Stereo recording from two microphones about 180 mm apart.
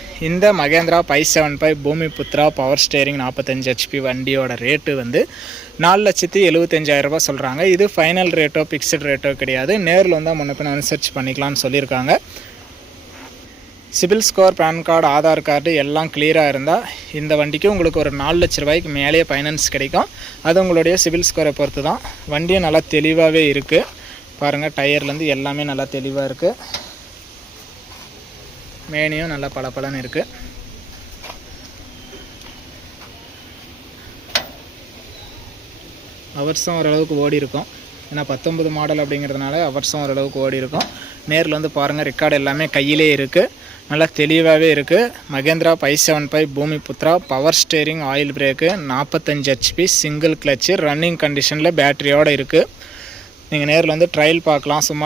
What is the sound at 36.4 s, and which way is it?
Speech, 50° right (ahead or behind).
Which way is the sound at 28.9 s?
5° right (ahead or behind).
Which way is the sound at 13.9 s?
5° right (ahead or behind).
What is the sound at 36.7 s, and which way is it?
Speech, 45° right (ahead or behind).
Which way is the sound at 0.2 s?
Centre (ahead or behind).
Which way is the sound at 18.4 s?
Centre (ahead or behind).